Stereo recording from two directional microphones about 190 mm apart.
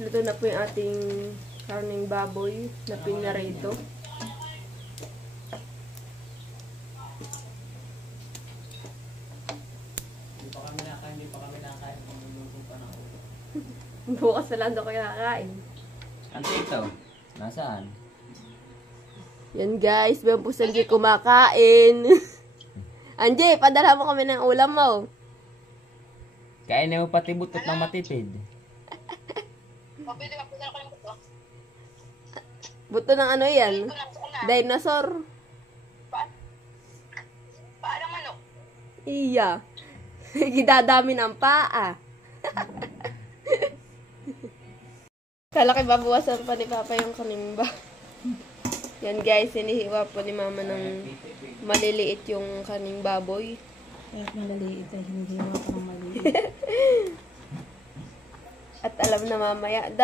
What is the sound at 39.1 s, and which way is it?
A woman's voice, 10° right (ahead or behind).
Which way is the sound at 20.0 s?
15° right (ahead or behind).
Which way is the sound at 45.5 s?
15° left (ahead or behind).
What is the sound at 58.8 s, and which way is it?
A woman's voice, 10° left (ahead or behind).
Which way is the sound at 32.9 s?
15° right (ahead or behind).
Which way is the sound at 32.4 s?
20° right (ahead or behind).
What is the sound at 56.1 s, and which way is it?
A woman's voice, 10° left (ahead or behind).